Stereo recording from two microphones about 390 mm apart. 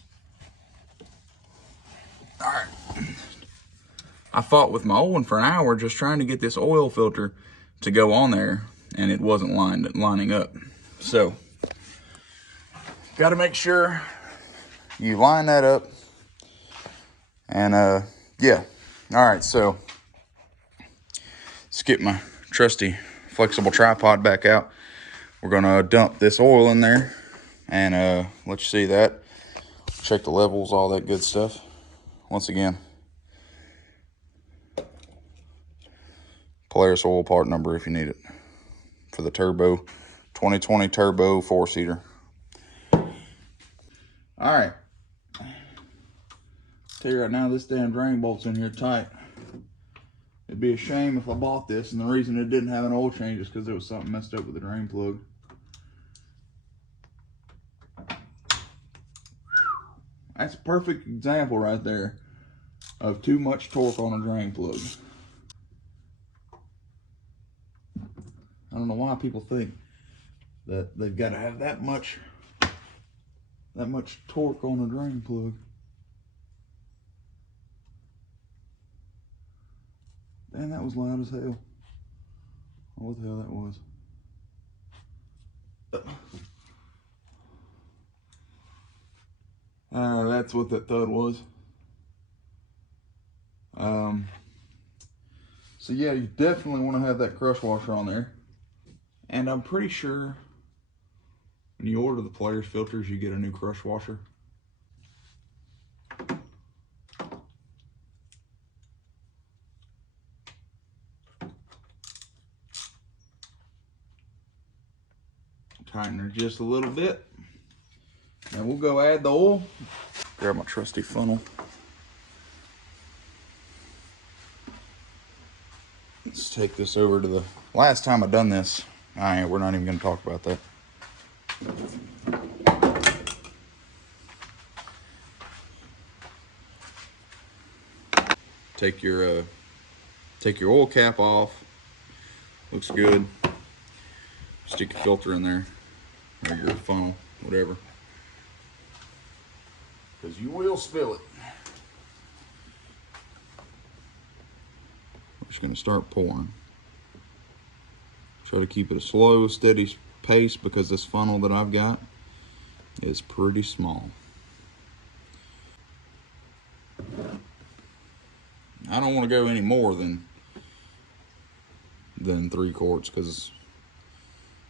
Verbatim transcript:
All right. I fought with my old one for an hour just trying to get this oil filter to go on there, and it wasn't lined, lining up. So, got to make sure you line that up. And, uh, yeah. All right, so let's get my trusty flexible tripod back out. We're going to dump this oil in there and uh, let you see that. Check the levels, all that good stuff. Once again, Polaris oil part number if you need it for the turbo, twenty twenty turbo four-seater. All right. Tell you right now, this damn drain bolt's in here tight. It'd be a shame if I bought this, and the reason it didn't have an oil change is because there was something messed up with the drain plug. That's a perfect example right there of too much torque on a drain plug. I don't know why people think that they've got to have that much that much torque on a drain plug. Damn, that was loud as hell. Oh, what the hell that was. Uh, that's what that thud was. Um, so yeah, you definitely want to have that crush washer on there. And I'm pretty sure when you order the Polaris filters, you get a new crush washer. Tighten her just a little bit. Now we'll go add the oil. Grab my trusty funnel. Let's take this over to the last time I've done this. All right, we're not even going to talk about that. Take your uh, take your oil cap off. Looks good. Stick your filter in there, or your funnel, whatever, because you will spill it. We're just going to start pouring. Try to keep it a slow, steady pace because this funnel that I've got is pretty small. I don't want to go any more than than three quarts because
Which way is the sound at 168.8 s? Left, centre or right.
Centre.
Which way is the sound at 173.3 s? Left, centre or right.
Right.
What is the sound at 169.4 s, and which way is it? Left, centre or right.
Speech, centre.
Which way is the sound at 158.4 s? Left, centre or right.
Centre.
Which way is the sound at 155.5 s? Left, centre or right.
Centre.